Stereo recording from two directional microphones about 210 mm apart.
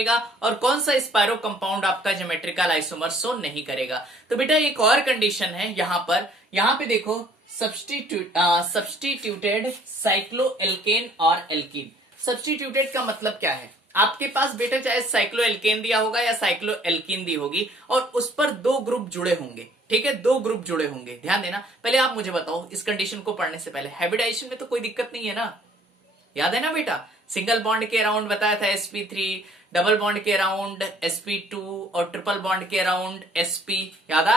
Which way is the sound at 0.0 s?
Centre (ahead or behind).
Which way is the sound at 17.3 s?
5° right (ahead or behind).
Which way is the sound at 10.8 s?
20° right (ahead or behind).